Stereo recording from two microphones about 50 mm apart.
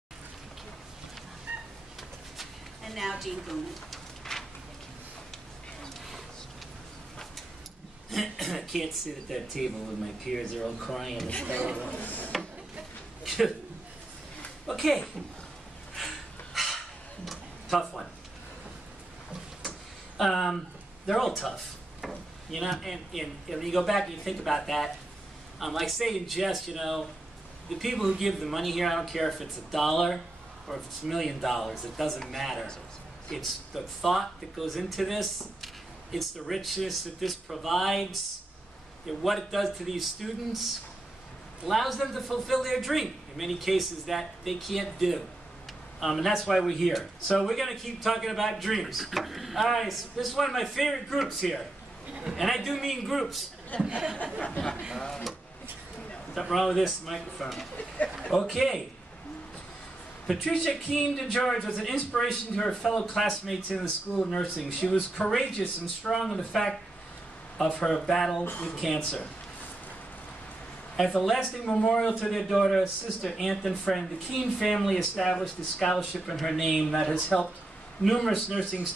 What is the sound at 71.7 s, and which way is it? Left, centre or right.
Speech, centre.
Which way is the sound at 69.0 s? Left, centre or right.
Left.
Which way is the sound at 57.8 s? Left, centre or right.
Left.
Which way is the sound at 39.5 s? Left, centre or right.
Centre.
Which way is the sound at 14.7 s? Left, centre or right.
Centre.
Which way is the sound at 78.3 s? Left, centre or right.
Left.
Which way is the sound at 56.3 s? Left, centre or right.
Centre.